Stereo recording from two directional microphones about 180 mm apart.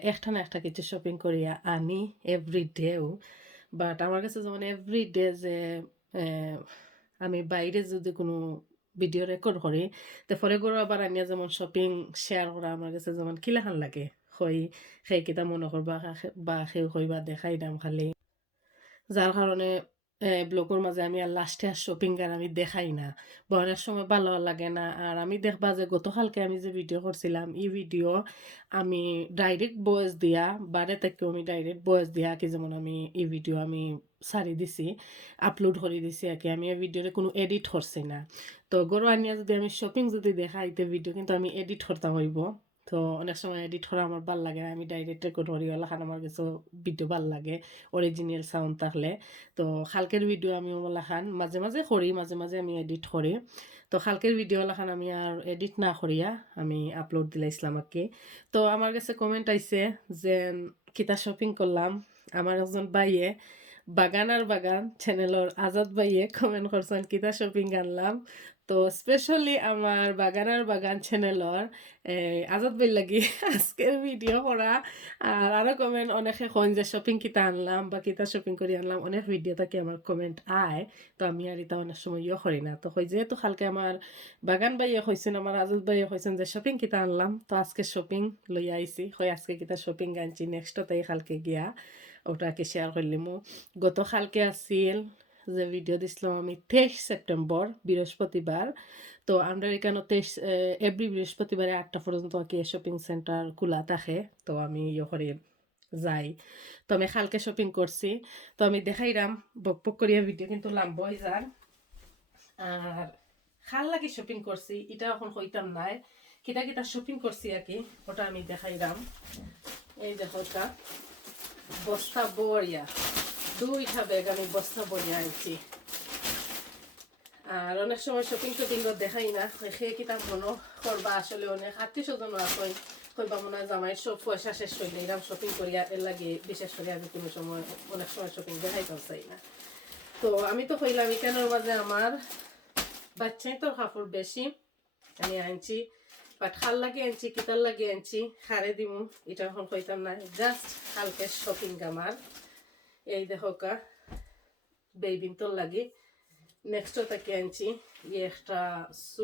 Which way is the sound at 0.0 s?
35° right (ahead or behind).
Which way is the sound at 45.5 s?
35° right (ahead or behind).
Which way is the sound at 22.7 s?
45° right (ahead or behind).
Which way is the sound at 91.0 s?
45° right (ahead or behind).